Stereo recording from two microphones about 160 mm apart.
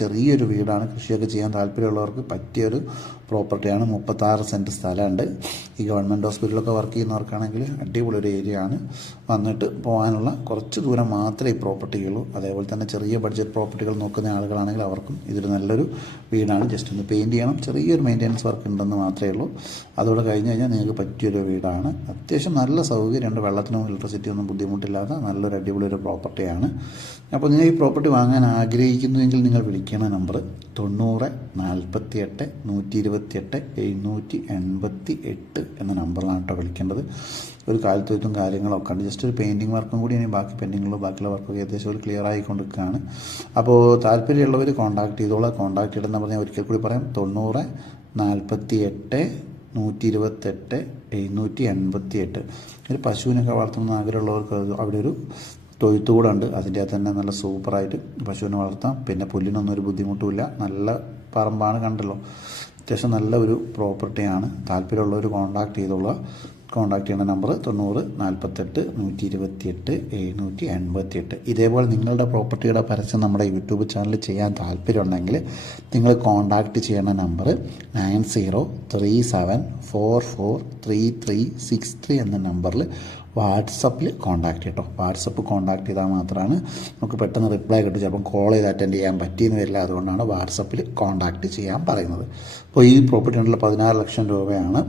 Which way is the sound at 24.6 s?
25° right (ahead or behind).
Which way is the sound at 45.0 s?
30° right (ahead or behind).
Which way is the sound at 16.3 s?
30° right (ahead or behind).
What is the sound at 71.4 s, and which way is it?
A man's voice, 25° right (ahead or behind).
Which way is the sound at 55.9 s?
20° right (ahead or behind).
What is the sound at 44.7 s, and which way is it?
A man's voice, 45° right (ahead or behind).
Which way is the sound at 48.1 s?
25° right (ahead or behind).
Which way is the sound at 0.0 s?
20° right (ahead or behind).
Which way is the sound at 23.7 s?
25° right (ahead or behind).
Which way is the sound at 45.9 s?
25° right (ahead or behind).